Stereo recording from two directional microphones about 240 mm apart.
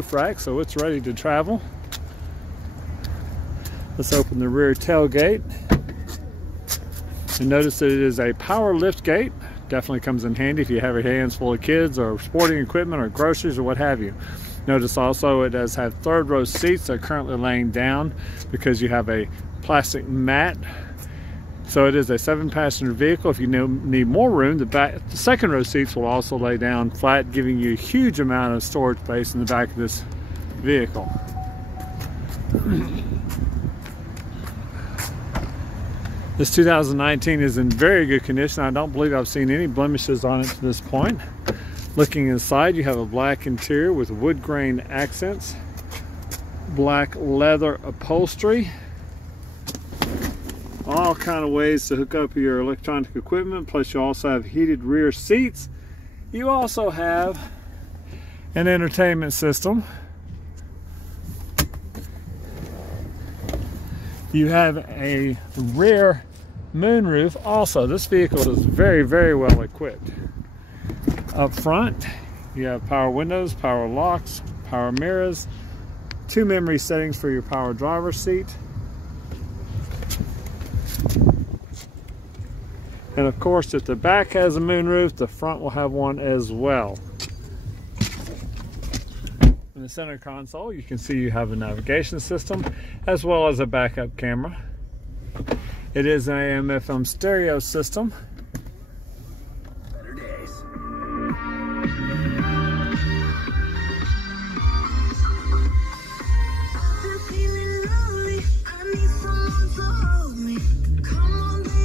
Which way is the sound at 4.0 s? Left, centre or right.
Centre.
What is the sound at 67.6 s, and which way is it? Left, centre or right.
Speech, centre.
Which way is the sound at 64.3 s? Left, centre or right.
Centre.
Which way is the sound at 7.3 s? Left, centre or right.
Centre.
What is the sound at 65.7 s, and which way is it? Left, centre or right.
Speech, left.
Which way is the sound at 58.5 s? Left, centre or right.
Centre.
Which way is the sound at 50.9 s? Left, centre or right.
Centre.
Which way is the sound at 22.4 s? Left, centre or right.
Centre.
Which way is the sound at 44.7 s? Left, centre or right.
Centre.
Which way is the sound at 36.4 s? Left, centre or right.
Centre.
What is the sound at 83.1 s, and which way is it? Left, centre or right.
Speech, centre.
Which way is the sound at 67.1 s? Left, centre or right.
Centre.